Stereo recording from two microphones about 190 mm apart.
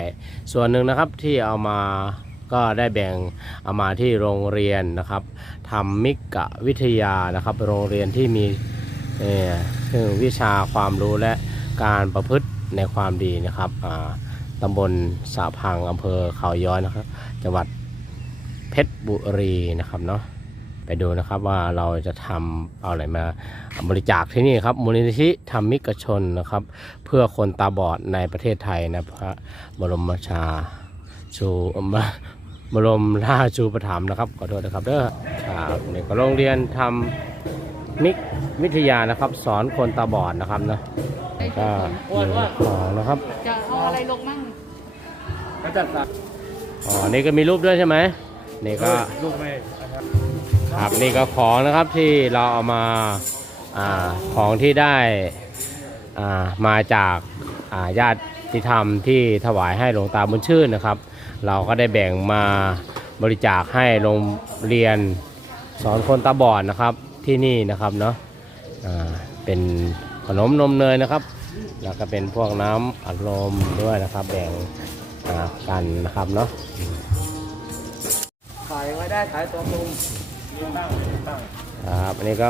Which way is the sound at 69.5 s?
Centre (ahead or behind).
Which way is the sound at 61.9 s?
Centre (ahead or behind).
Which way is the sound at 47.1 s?
5° right (ahead or behind).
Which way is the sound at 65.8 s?
15° right (ahead or behind).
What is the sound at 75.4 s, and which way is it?
Speech, 15° right (ahead or behind).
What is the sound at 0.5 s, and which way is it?
Speech, centre (ahead or behind).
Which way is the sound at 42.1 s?
20° right (ahead or behind).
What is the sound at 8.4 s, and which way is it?
Vehicle, 60° left (ahead or behind).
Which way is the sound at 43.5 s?
45° left (ahead or behind).